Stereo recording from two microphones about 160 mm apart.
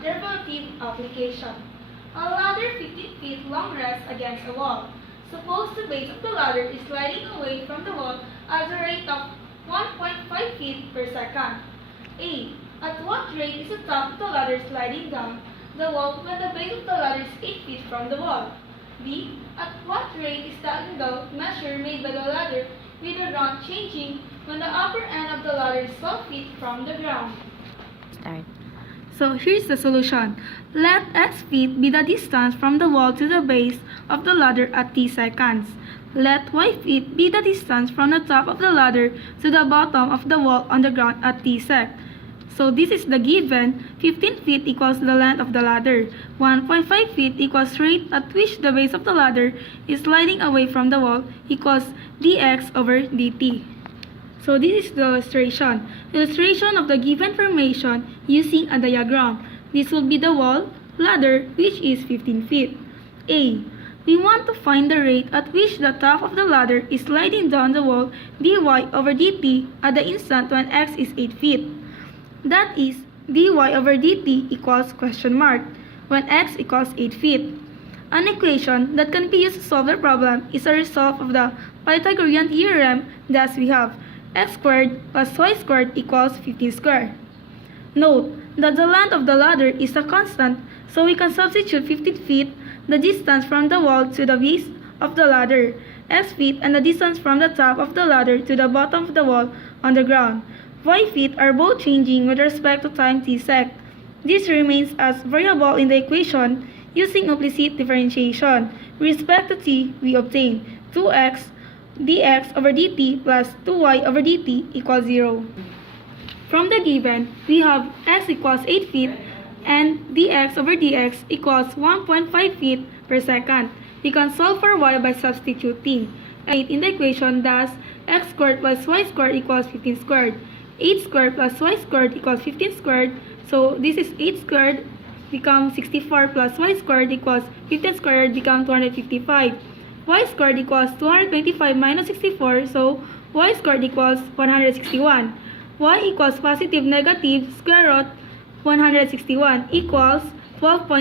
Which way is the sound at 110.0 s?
65° right (ahead or behind).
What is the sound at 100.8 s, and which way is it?
A woman's voice, 75° right (ahead or behind).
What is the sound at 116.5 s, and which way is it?
A woman's voice, 50° right (ahead or behind).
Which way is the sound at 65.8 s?
70° right (ahead or behind).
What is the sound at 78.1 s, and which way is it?
A woman's voice, 70° right (ahead or behind).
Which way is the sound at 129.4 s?
60° right (ahead or behind).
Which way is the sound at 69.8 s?
60° right (ahead or behind).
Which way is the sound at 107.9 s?
60° right (ahead or behind).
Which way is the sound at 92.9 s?
65° right (ahead or behind).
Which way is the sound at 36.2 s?
90° right.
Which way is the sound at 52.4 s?
70° right (ahead or behind).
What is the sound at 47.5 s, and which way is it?
A woman's voice, 70° right (ahead or behind).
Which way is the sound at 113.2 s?
70° right (ahead or behind).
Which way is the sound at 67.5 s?
80° right.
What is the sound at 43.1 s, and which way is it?
A woman's voice, 80° right.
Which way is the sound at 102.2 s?
65° right (ahead or behind).